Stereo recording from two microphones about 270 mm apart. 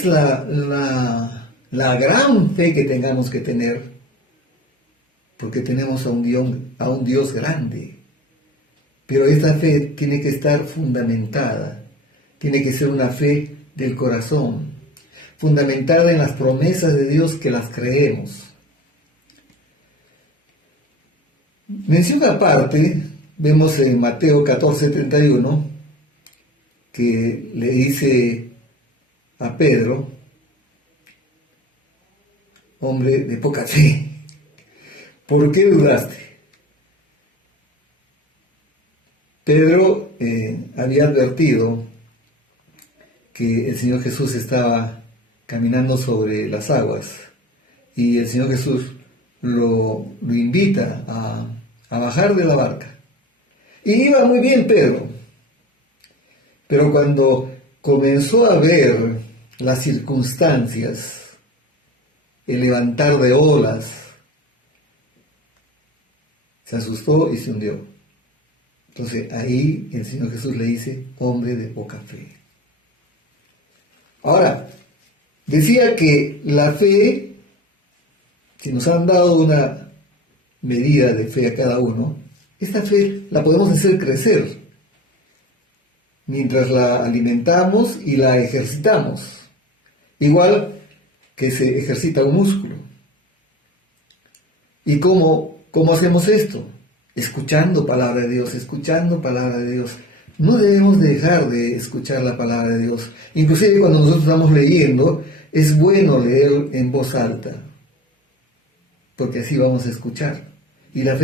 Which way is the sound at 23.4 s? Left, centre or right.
Left.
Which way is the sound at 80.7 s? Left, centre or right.
Left.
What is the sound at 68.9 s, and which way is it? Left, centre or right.
Speech, left.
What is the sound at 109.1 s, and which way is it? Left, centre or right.
Speech, left.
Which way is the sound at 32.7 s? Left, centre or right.
Left.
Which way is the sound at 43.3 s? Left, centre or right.
Left.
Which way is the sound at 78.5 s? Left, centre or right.
Left.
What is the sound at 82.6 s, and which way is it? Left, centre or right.
Speech, left.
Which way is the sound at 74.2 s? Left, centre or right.
Left.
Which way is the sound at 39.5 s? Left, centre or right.
Left.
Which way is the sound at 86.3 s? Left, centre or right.
Left.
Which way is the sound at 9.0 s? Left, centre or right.
Left.